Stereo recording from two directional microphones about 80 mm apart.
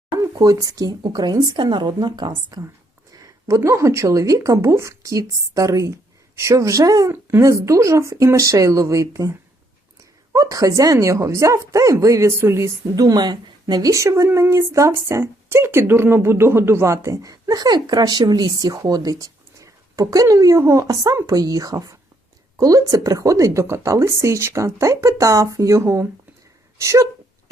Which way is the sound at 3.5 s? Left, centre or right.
Right.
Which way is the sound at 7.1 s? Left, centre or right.
Right.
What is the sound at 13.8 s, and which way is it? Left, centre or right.
Speech, right.